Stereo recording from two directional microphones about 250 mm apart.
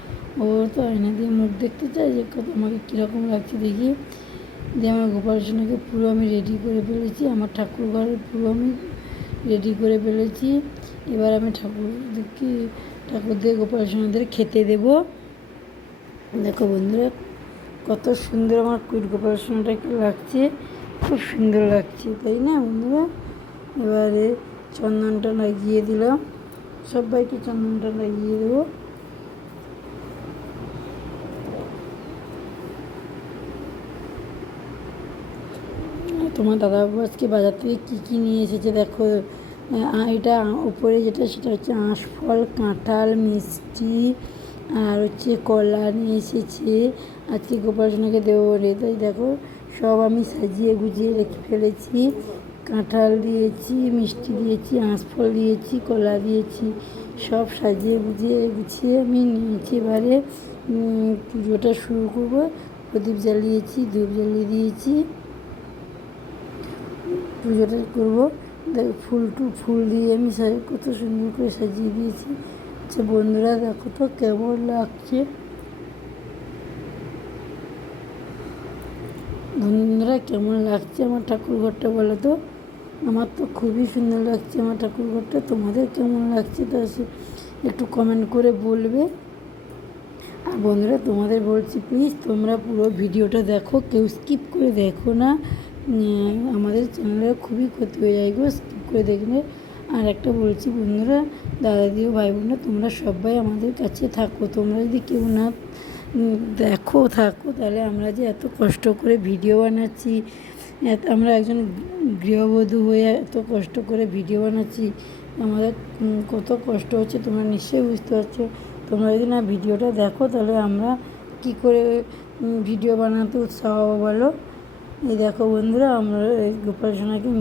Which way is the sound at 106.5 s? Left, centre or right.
Left.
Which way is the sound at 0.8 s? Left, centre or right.
Centre.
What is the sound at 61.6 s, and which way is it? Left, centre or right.
A woman's voice, centre.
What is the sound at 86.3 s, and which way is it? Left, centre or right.
A woman's voice, centre.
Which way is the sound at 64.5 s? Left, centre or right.
Centre.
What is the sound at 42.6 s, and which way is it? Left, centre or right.
Speech, centre.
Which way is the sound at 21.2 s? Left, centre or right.
Centre.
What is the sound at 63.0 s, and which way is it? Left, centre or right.
Speech, centre.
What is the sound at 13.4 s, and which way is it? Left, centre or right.
A woman's voice, centre.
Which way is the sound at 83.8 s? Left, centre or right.
Centre.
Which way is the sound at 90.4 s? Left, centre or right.
Centre.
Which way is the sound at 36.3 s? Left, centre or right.
Centre.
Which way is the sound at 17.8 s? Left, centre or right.
Centre.